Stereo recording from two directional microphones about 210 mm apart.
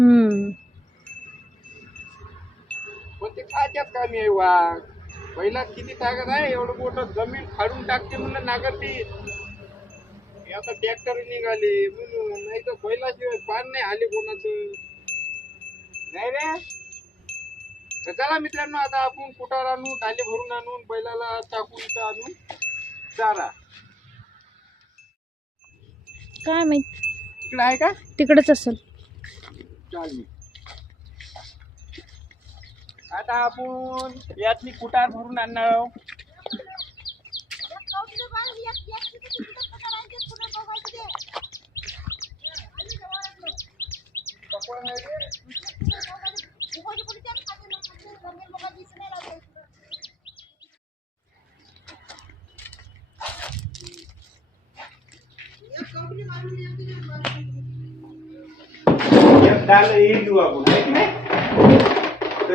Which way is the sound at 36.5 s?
20° left (ahead or behind).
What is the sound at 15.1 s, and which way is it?
Wind chime, 5° left (ahead or behind).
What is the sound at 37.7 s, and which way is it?
Bird, 15° left (ahead or behind).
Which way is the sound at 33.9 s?
Centre (ahead or behind).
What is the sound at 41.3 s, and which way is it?
Bird, centre (ahead or behind).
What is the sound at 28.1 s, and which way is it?
Speech, 5° right (ahead or behind).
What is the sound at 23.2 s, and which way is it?
Speech, 5° right (ahead or behind).